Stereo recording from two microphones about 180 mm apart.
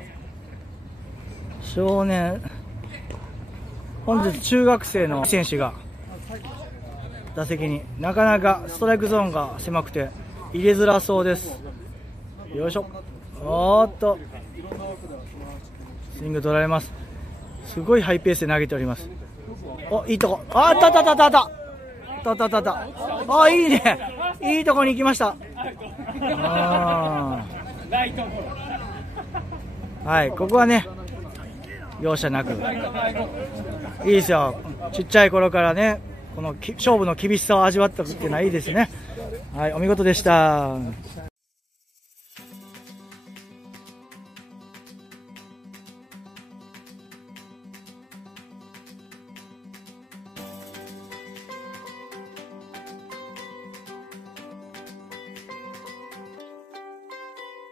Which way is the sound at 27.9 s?
45° right (ahead or behind).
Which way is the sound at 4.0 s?
10° left (ahead or behind).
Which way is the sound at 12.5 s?
5° left (ahead or behind).